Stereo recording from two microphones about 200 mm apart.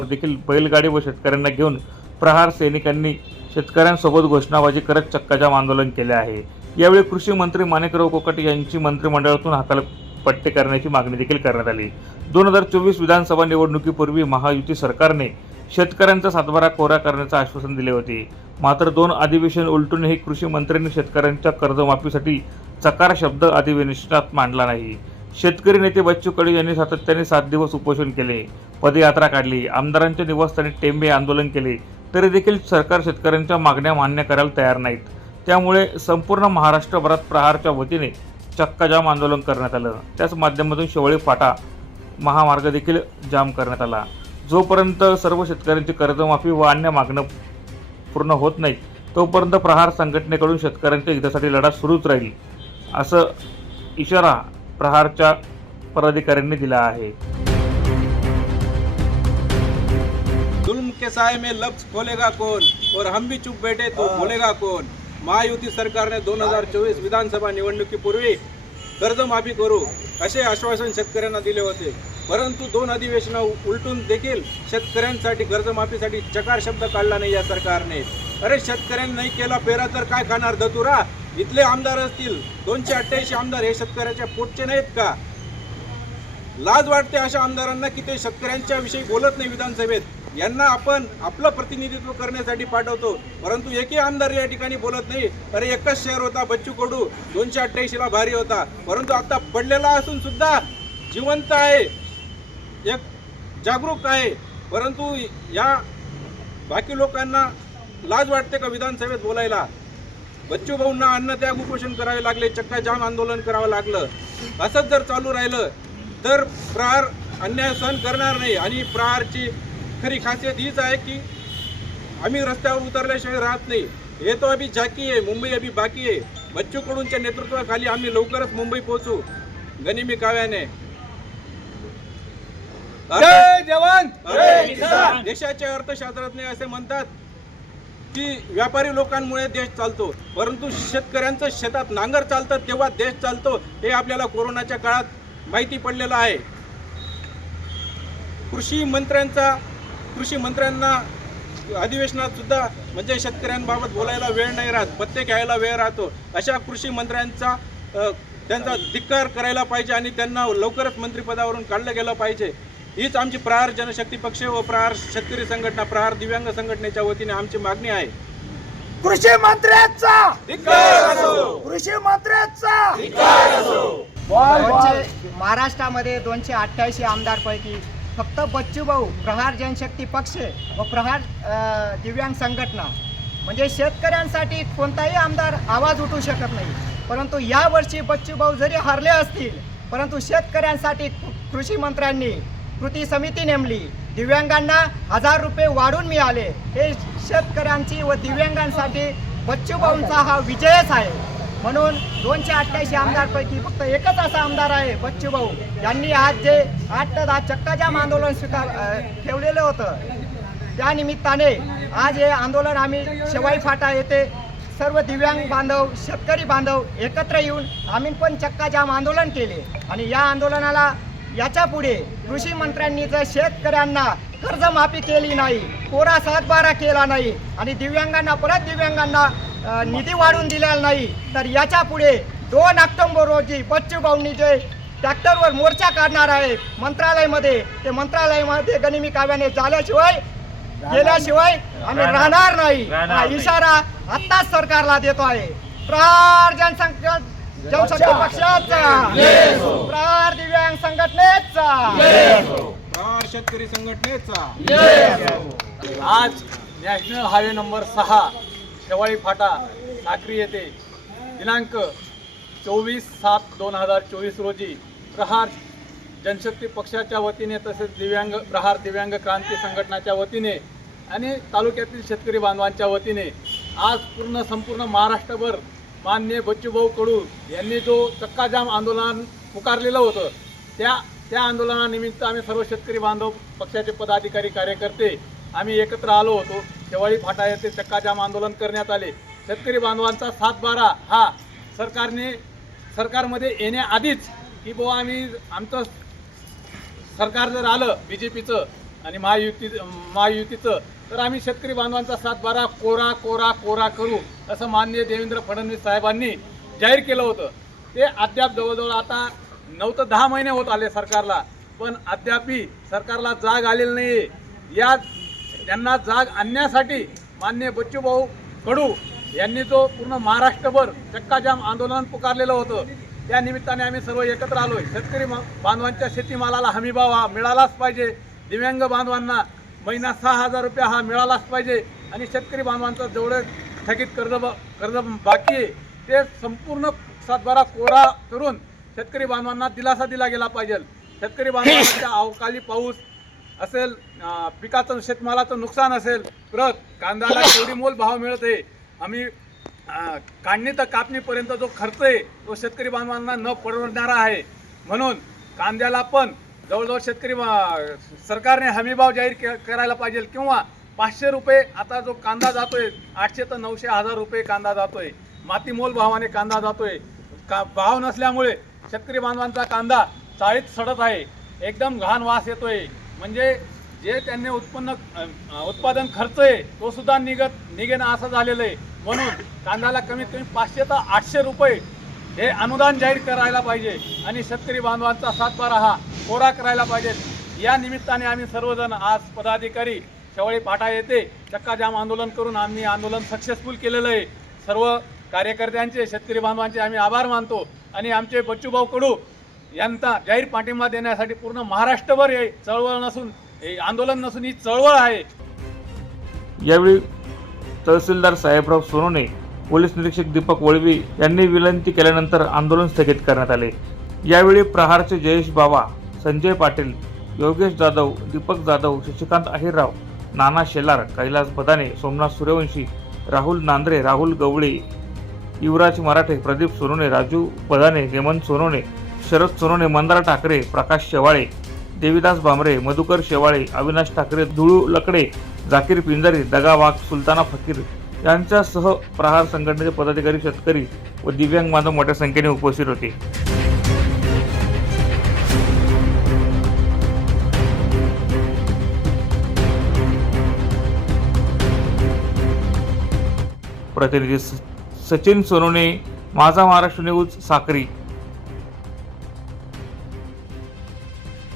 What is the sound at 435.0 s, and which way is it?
Speech, 15° right (ahead or behind).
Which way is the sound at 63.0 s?
10° left (ahead or behind).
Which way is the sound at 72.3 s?
10° left (ahead or behind).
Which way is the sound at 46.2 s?
20° right (ahead or behind).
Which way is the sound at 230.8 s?
Centre (ahead or behind).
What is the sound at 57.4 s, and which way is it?
Music, centre (ahead or behind).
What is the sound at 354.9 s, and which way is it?
Speech, 10° left (ahead or behind).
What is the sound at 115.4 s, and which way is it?
A man's voice, 5° left (ahead or behind).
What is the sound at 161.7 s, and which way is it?
Speech, 5° left (ahead or behind).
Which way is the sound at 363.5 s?
15° right (ahead or behind).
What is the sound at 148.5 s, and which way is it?
Speech, 5° left (ahead or behind).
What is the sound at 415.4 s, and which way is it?
Speech, 15° right (ahead or behind).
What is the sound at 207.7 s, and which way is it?
A man's voice, centre (ahead or behind).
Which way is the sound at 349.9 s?
5° left (ahead or behind).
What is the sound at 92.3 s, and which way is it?
A man's voice, 10° left (ahead or behind).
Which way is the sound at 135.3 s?
5° left (ahead or behind).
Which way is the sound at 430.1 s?
Centre (ahead or behind).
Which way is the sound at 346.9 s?
Centre (ahead or behind).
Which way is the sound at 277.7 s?
5° left (ahead or behind).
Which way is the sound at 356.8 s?
5° left (ahead or behind).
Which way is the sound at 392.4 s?
5° left (ahead or behind).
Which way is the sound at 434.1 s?
Centre (ahead or behind).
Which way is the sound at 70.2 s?
10° left (ahead or behind).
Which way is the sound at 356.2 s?
10° left (ahead or behind).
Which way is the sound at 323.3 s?
5° left (ahead or behind).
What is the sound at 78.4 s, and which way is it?
Speech, 5° left (ahead or behind).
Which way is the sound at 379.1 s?
5° right (ahead or behind).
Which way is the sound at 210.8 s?
Centre (ahead or behind).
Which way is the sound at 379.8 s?
5° left (ahead or behind).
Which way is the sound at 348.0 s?
15° right (ahead or behind).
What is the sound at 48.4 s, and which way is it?
Speech, 15° right (ahead or behind).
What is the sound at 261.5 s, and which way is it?
Speech, centre (ahead or behind).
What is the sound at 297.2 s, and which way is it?
Speech, 5° left (ahead or behind).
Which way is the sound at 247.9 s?
15° left (ahead or behind).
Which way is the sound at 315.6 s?
5° left (ahead or behind).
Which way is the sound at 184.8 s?
Centre (ahead or behind).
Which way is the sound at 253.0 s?
35° left (ahead or behind).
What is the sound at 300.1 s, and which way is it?
A man's voice, 5° left (ahead or behind).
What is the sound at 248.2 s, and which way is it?
A man's voice, centre (ahead or behind).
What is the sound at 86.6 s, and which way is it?
Speech, 10° left (ahead or behind).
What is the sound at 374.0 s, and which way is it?
Speech, 5° left (ahead or behind).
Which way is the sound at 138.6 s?
5° left (ahead or behind).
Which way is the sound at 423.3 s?
5° right (ahead or behind).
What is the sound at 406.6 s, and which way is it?
A man's voice, 20° right (ahead or behind).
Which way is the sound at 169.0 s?
15° right (ahead or behind).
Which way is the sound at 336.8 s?
5° left (ahead or behind).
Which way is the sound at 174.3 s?
10° left (ahead or behind).